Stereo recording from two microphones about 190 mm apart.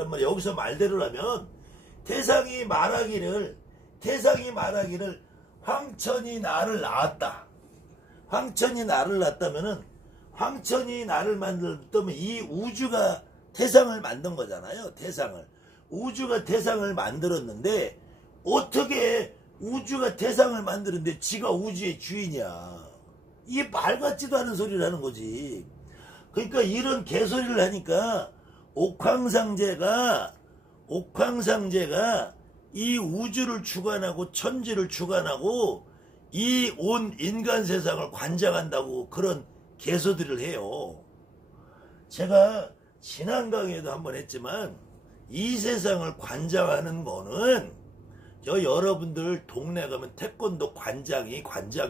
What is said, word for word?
여기서 말대로라면 태상이 말하기를 태상이 말하기를 황천이 나를 낳았다. 황천이 나를 낳았다면은 황천이 나를 만들었다면 이 우주가 태상을 만든 거잖아요. 태상을. 우주가 태상을 만들었는데 어떻게 우주가 태상을 만드는데 지가 우주의 주인이야. 이게 말 같지도 않은 소리를 하는 거지. 그러니까 이런 개소리를 하니까 옥황상제가 옥황상제가 이 우주를 주관하고 천지를 주관하고 이 온 인간 세상을 관장한다고 그런 개소리를 해요. 제가 지난 강의에도 한번 했지만 이 세상을 관장하는 거는 저 여러분들 동네 가면 태권도 관장이 관장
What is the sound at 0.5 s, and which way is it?
A man's voice, 10° left (ahead or behind).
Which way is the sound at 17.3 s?
20° left (ahead or behind).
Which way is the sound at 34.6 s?
5° left (ahead or behind).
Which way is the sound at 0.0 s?
25° left (ahead or behind).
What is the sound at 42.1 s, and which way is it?
A man's voice, centre (ahead or behind).